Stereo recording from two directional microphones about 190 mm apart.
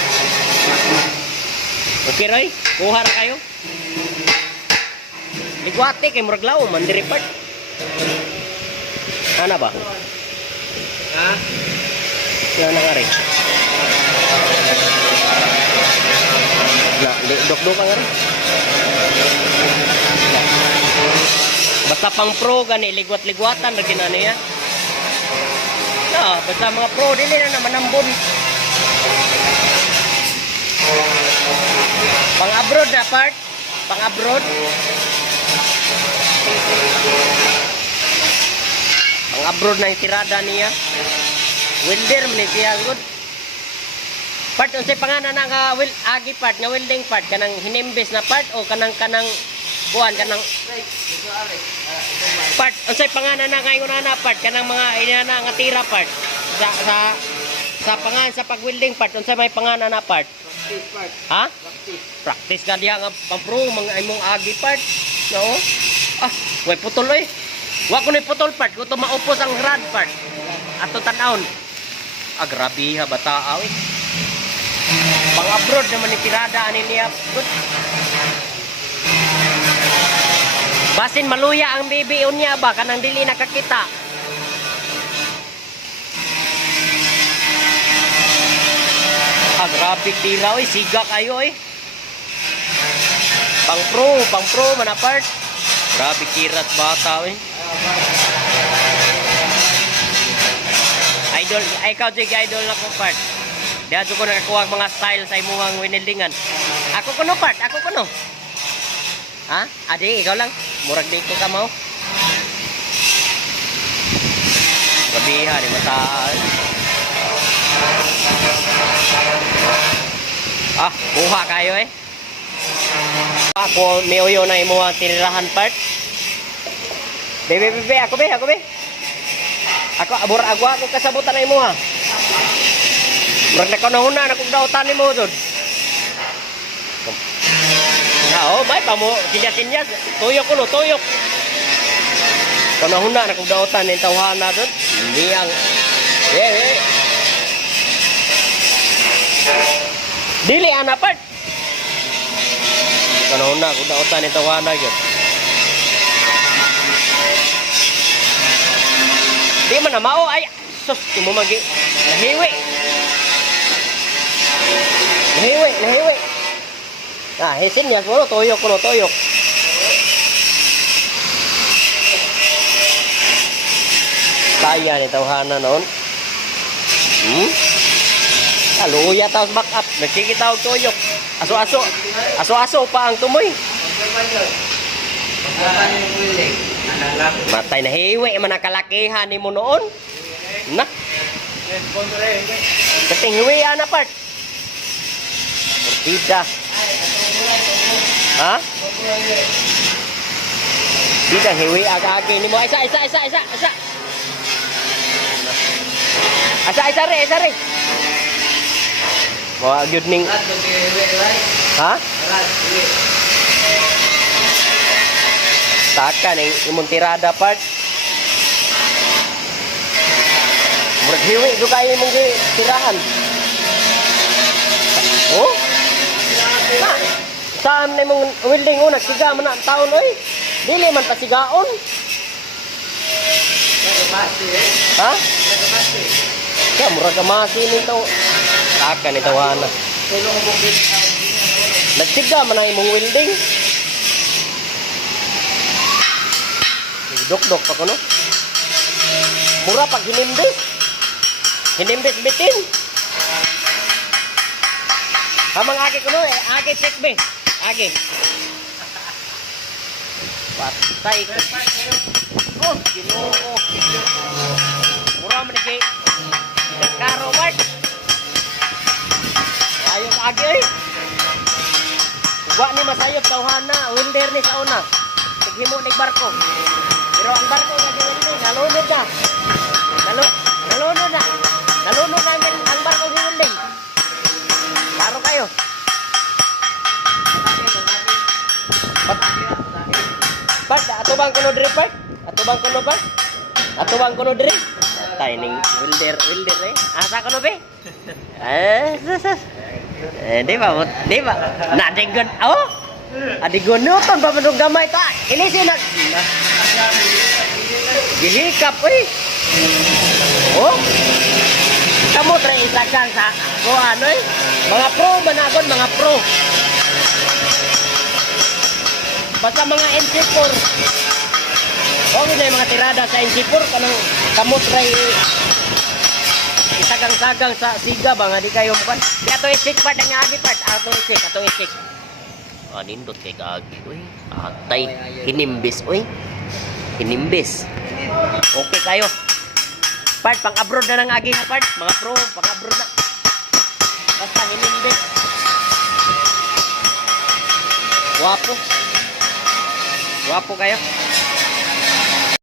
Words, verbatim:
Okay, Roy? Kuha ra kayo? Ligwate kay murag lao man di report. Ana ba? Ha? Ana nga rin. Na, dok-dok ka nga rin. Basta pang pro gani ligwat-ligwatan ra ginana ya. Na, basta mga pro dili na naman ambon. Pang abroad na part, pang abroad. Pang abroad na yung tirada niya. Welder man siya good. Part unsay panganan na nga will agi part nga welding part kanang hinimbes na part o kanang kanang kuan kanang part unsay panganan na nga ingon na part kanang mga inana nga tira part sa sa sa pangan sa pag-welding part unsay may panganan na part? Practice part. Ha? Practice. Practice ka diha nga pang-pro mga imong agi part. No? Ah, way putol oy. Wa ko ni putol part, ko to maupos ang rad part. Ato tan-aon. Ah, grabe ha bata aw eh. Pang-abroad naman ni tirada ani niya. Good. Basin maluya ang bibi unya ba kanang dili nakakita. Ah, grabe tira oy, siga kayo oy. Pang pro, pang pro man apart. Grabe kirat bata oy. Idol, ay ikaw jig idol na ko part. Diha ko nakakuha mga style sa imong wineldingan. Ako kuno part, ako kuno. Ha? Adi, ikaw lang. Murag dito ka mo. Grabe ha, di mataan. Ah, kuha kayo eh. Ako may uyo na imo ang tinirahan part. Bebe bebe ako be, ako be. Ako abor agwa ako kasabutan na imo ha. Murag na ko na una na kung dautan nimo dod. Na oh, may pamo sinya-sinya tuyok ko no, tuyok. Kono huna na kung dautan ni tawhana dod. Hindi ang eh. Dili ana part. Kono huna kung dautan ni tawhana gyud. Di man na mao ay sus imo magi nahiwi. Nahiwi, nahiwi. Ah, hesin ya kuno toyok kuno toyok. Kaya ni tawhana noon. Hmm? Aluya taos back up, nagkikita og toyok. Aso-aso. Aso-aso pa ang tumoy. Matay na hiwi man nakalakihan nimo noon. Na. Kating hiwi ana part. Portida. Ha? Kita hiwi aga-aga ni mo. Isa, isa, isa, isa, isa. Asa, isa re, isa re. Mo agyud ning. Ha? Taka ning imong tirada part. Murag hiwi do kay imong tirahan. Oh? Na. Saan na imong welding o nagsiga man ang taon oy? Dili man ta sigaon. Ha? Kaya murag kamasi nito. Taka nito wana. Nagsiga man ang imong welding. Dok-dok pa ko no? Mura pag hinimbis. Hinimbis bitin. Hamang agi ko no eh. Agi check be. Agi. Patay ko. Oh, ginoo. Mura man ni Karo Mark. Ayos agi eh. Wa ni masayop tawhana. Wilder ni sa una. Naghimo ni barko. Pero ang barko nga giwindi, nalunod na. Nalo, nalunod na. Nalunod na ang barko giwindi. Laro kayo. Pat. Pat, ato bang kuno diri pa? Ato bang kuno pa? Ato bang kuno diri? Timing wilder, wilder eh. Asa kuno be? Eh, eh, di ba? Di ba? Na digon. Oh. Adigon Newton pa man gamay ta. Ini si nag gihikap eh. Oh. Kamu try isagsan sa ko ano eh. Mga pro managon, mga pro. Basta mga N C four. Oh, gina mga tirada sa N C four kanang kamu try isagang-sagang sa siga ba nga di kayo mukan. Di ato i-check part ang agi part. Ato i-check, ato i-check. Ah, nindot kay kaagi, uy. Atay, hinimbis, uy. Hinimbis. Okay kayo. Part, pang-abroad na ng agi ha, part. Mga pro, pang-abroad na. Basta, hinimbis. Wapo. Wapo kayo.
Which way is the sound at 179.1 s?
20° left (ahead or behind).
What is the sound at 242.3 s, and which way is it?
Speech, 20° left (ahead or behind).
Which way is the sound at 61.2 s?
30° left (ahead or behind).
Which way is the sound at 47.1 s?
20° left (ahead or behind).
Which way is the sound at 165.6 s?
20° left (ahead or behind).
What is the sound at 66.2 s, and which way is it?
Speech, 15° left (ahead or behind).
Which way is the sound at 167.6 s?
20° left (ahead or behind).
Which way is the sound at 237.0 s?
20° left (ahead or behind).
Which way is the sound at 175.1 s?
15° left (ahead or behind).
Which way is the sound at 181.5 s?
10° left (ahead or behind).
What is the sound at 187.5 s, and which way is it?
Speech, 10° left (ahead or behind).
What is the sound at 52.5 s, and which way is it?
Speech, 30° left (ahead or behind).